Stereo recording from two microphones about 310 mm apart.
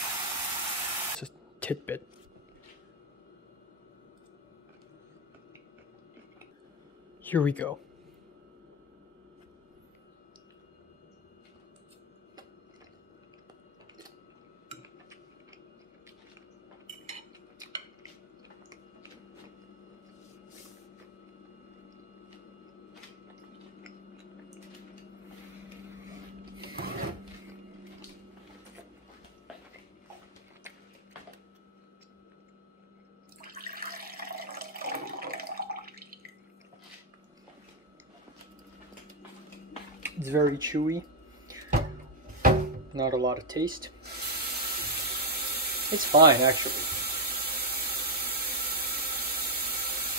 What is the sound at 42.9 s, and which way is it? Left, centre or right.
Speech, centre.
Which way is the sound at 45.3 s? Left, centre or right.
Right.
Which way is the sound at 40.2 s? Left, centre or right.
Centre.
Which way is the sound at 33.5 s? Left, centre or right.
Right.